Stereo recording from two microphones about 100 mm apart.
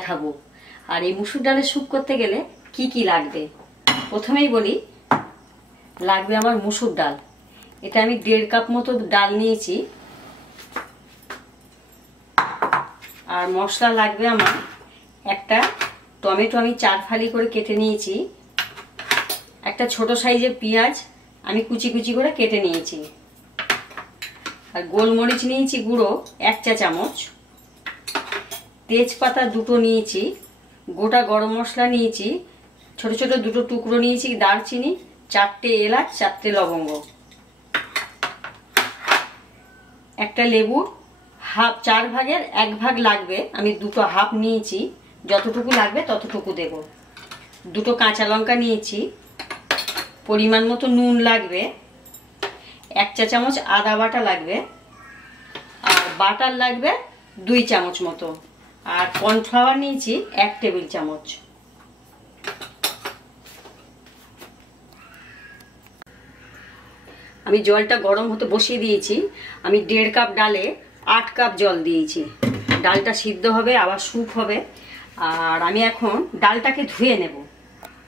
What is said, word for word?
খাবো। আর এই মুসুর ডালের স্যুপ করতে গেলে কি কি লাগবে প্রথমেই বলি। লাগবে আমার মুসুর ডাল, এটা আমি দেড় কাপ মতো ডাল নিয়েছি। আর মশলা লাগবে আমার একটা টমেটো আমি চার ফালি করে কেটে নিয়েছি, একটা ছোট সাইজের পেঁয়াজ আমি কুচি কুচি করে কেটে নিয়েছি, আর গোলমরিচ নিয়েছি গুঁড়ো এক চা চামচ, তেজপাতা দুটো নিয়েছি, গোটা গরম মশলা নিয়েছি ছোট ছোট দুটো টুকরো নিয়েছি, দারচিনি, চারটে এলাচ, চারটে লবঙ্গ, একটা লেবু হাফ চার ভাগের এক ভাগ লাগবে, আমি দুটো হাফ নিয়েছি, যতটুকু লাগবে ততটুকু দেব। দুটো কাঁচা লঙ্কা নিয়েছি, পরিমাণ মতো নুন লাগবে, এক চা চামচ আদা বাটা লাগবে, আর বাটার লাগবে দুই চামচ মতো, আর কর্নফ্লাওয়ার নিয়েছি এক টেবিল চামচ। আমি জলটা গরম হতে বসিয়ে দিয়েছি। আমি দেড় কাপ ডালে আট কাপ জল দিয়েছি। ডালটা সিদ্ধ হবে, আবার স্যুপ হবে। আর আমি এখন ডালটাকে ধুয়ে নেব।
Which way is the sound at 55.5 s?
Centre (ahead or behind).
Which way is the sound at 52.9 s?
10° left (ahead or behind).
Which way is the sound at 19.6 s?
15° left (ahead or behind).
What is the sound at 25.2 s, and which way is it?
Speech, 15° left (ahead or behind).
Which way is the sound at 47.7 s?
10° left (ahead or behind).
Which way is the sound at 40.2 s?
15° left (ahead or behind).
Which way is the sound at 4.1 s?
5° left (ahead or behind).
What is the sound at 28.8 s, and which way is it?
Speech, 20° left (ahead or behind).